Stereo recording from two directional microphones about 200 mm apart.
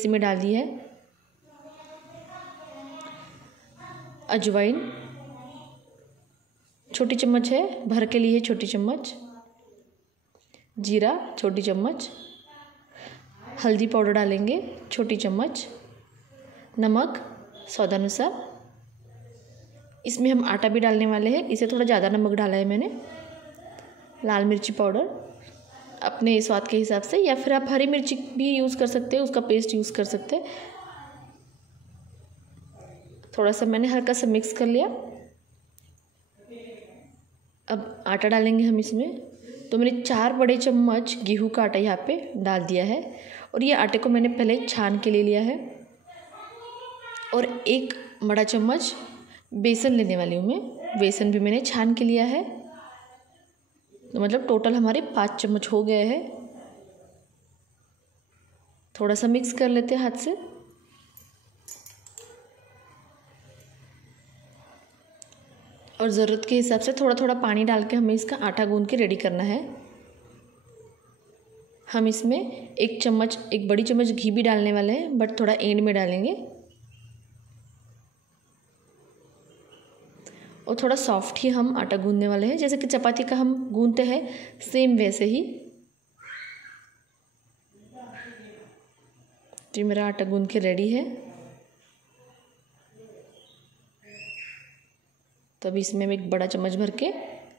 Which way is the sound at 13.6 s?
35° right (ahead or behind).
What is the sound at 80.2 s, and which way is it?
A woman's voice, 30° right (ahead or behind).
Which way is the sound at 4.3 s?
30° right (ahead or behind).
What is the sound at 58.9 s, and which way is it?
A woman's voice, 35° right (ahead or behind).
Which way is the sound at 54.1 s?
35° right (ahead or behind).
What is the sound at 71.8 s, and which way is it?
A woman's voice, 35° right (ahead or behind).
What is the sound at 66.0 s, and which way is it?
A woman's voice, 35° right (ahead or behind).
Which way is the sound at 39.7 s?
35° right (ahead or behind).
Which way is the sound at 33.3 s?
35° right (ahead or behind).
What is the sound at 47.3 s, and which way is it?
A woman's voice, 35° right (ahead or behind).